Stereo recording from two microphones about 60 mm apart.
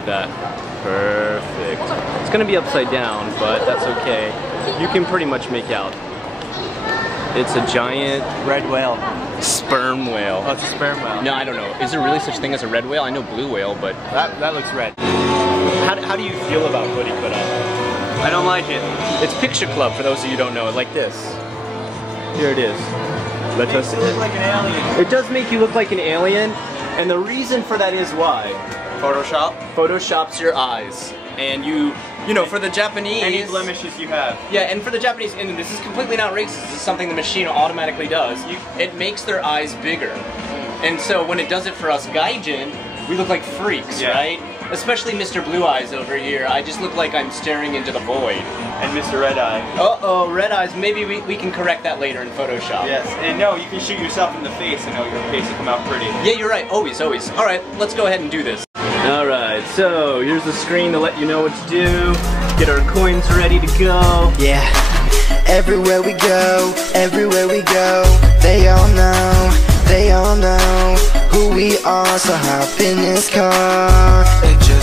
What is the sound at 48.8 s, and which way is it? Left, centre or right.
Music, right.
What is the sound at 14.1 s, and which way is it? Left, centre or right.
Speech, right.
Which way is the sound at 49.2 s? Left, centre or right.
Centre.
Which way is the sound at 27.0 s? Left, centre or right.
Right.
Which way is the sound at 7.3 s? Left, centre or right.
Centre.